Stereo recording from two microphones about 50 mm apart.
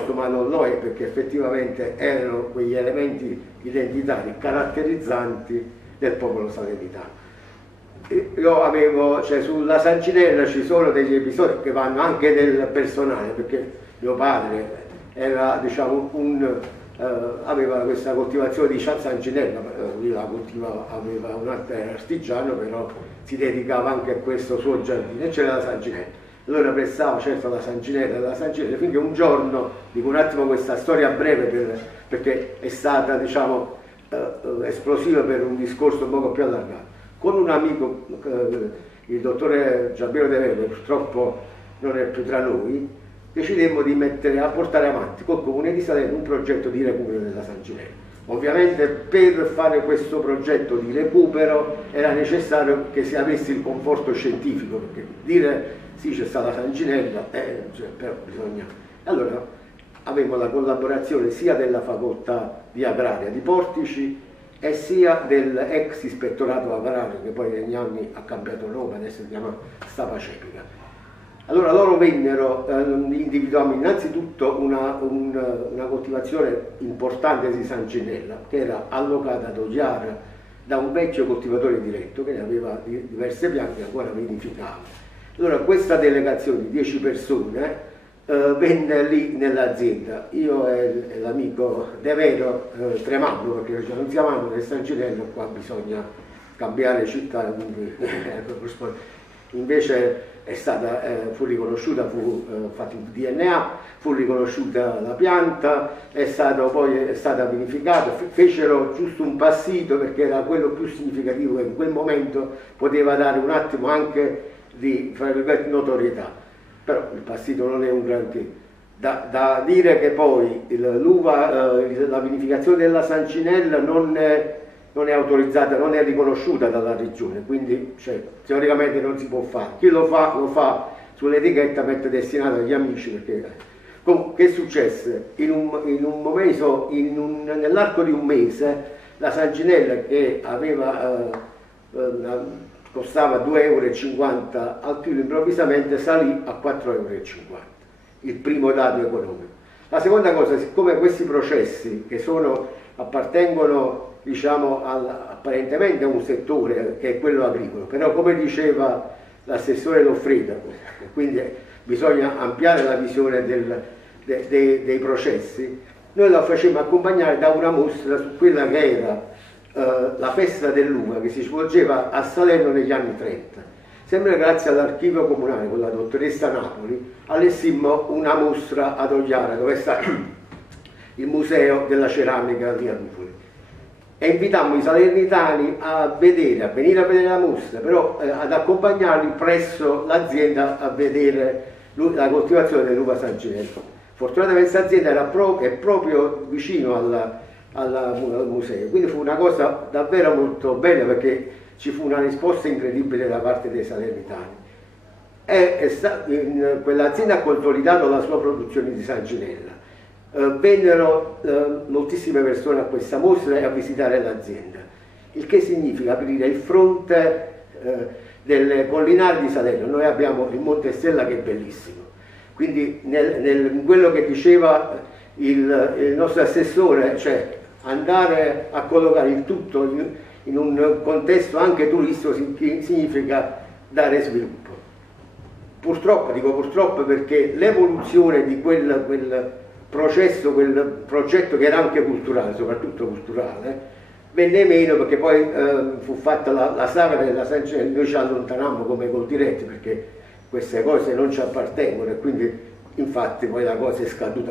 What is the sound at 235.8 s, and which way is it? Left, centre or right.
A man's voice, centre.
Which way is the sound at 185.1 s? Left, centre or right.
Centre.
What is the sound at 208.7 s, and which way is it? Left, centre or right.
A man's voice, centre.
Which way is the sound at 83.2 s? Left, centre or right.
Centre.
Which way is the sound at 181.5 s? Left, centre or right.
Centre.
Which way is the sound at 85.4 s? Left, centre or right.
Left.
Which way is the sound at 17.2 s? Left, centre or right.
Centre.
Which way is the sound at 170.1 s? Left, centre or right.
Left.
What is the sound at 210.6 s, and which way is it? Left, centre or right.
A man's voice, left.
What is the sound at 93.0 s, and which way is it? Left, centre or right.
A man's voice, centre.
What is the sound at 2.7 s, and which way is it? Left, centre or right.
A man's voice, centre.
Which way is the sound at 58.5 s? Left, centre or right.
Centre.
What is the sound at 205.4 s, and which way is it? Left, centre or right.
A man's voice, centre.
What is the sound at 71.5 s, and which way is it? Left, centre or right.
A man's voice, centre.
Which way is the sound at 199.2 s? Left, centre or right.
Centre.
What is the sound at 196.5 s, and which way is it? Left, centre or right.
A man's voice, centre.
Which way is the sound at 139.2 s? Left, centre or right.
Centre.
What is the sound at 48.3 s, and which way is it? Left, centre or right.
A man's voice, centre.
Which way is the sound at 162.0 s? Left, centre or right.
Centre.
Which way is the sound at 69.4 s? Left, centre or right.
Centre.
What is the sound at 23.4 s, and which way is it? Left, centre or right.
A man's voice, centre.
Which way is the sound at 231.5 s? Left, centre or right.
Centre.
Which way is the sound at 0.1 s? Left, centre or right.
Centre.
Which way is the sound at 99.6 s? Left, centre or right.
Left.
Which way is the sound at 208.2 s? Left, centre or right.
Centre.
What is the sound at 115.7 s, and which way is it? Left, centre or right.
A man's voice, centre.